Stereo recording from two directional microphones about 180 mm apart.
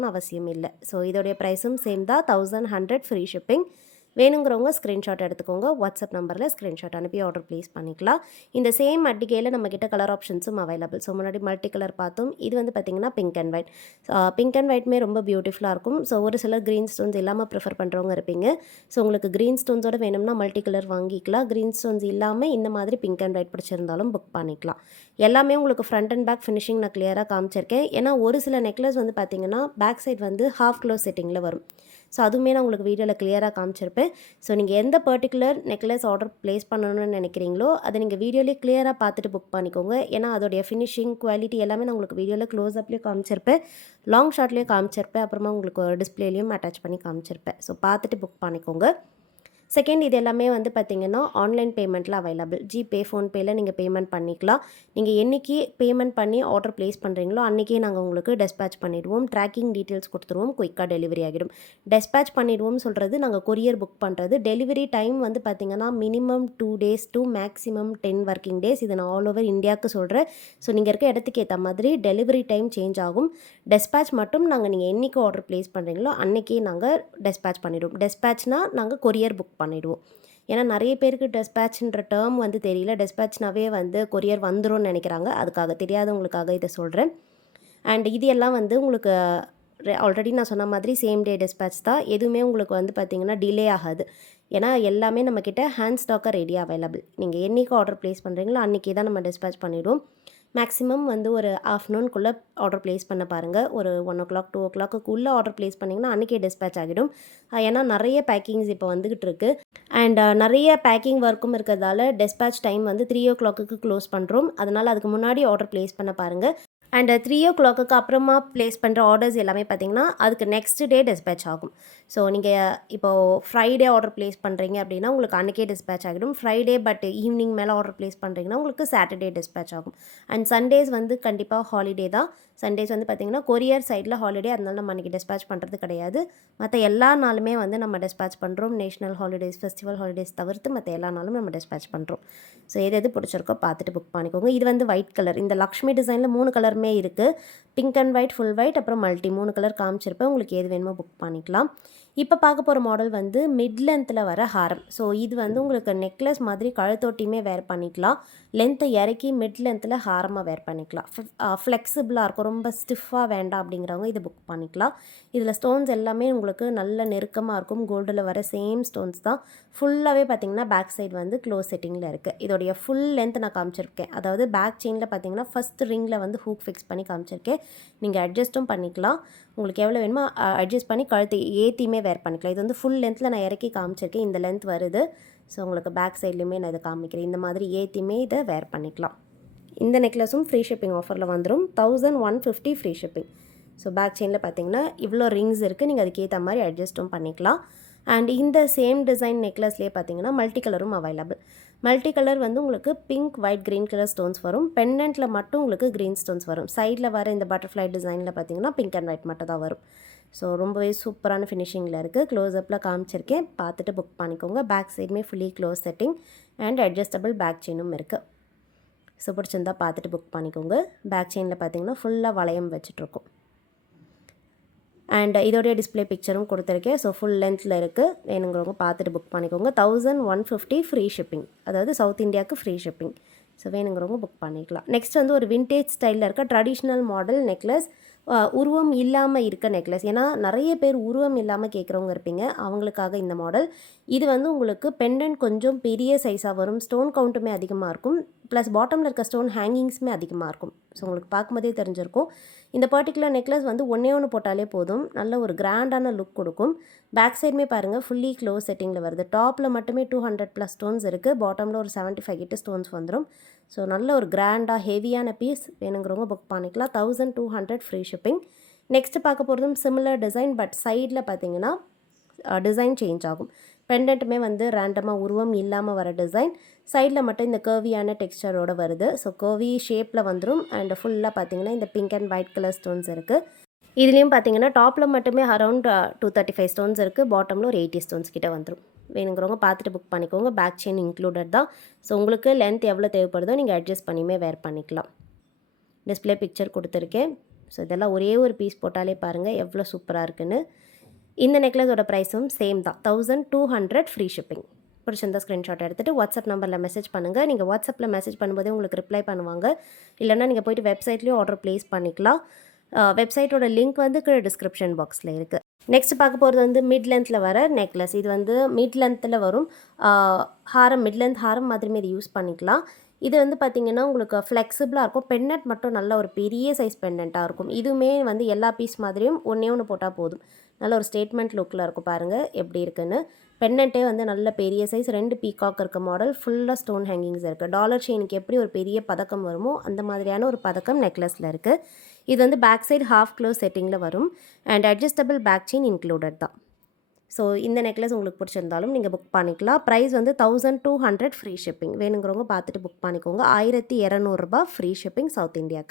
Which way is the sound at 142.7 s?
35° left (ahead or behind).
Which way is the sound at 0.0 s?
40° left (ahead or behind).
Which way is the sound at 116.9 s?
45° left (ahead or behind).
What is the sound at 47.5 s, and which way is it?
A woman's voice, 40° left (ahead or behind).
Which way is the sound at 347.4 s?
35° left (ahead or behind).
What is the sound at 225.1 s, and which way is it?
A woman's voice, 30° left (ahead or behind).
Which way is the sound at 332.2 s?
30° left (ahead or behind).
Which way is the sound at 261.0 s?
30° left (ahead or behind).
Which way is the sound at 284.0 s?
45° left (ahead or behind).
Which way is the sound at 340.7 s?
55° left (ahead or behind).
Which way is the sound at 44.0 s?
40° left (ahead or behind).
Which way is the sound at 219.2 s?
30° left (ahead or behind).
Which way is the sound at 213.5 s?
35° left (ahead or behind).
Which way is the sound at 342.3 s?
50° left (ahead or behind).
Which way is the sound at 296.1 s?
35° left (ahead or behind).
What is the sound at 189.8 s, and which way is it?
A woman's voice, 40° left (ahead or behind).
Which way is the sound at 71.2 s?
40° left (ahead or behind).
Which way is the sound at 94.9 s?
40° left (ahead or behind).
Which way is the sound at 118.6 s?
45° left (ahead or behind).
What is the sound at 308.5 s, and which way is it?
A woman's voice, 35° left (ahead or behind).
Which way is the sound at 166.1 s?
30° left (ahead or behind).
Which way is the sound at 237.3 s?
25° left (ahead or behind).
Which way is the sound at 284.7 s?
40° left (ahead or behind).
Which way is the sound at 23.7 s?
40° left (ahead or behind).